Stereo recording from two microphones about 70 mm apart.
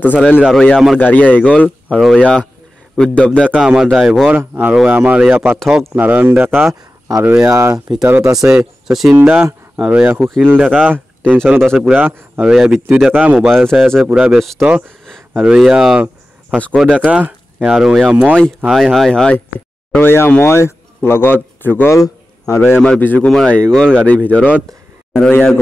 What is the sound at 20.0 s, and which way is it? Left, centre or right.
Speech, left.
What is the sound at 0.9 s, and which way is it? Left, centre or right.
Speech, left.